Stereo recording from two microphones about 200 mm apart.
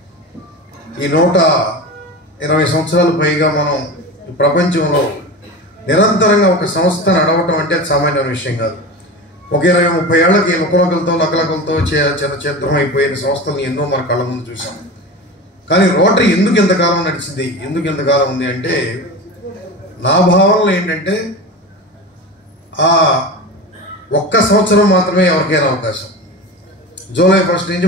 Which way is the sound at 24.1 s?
70° left (ahead or behind).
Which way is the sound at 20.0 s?
65° left (ahead or behind).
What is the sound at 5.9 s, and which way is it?
A man's voice, 65° left (ahead or behind).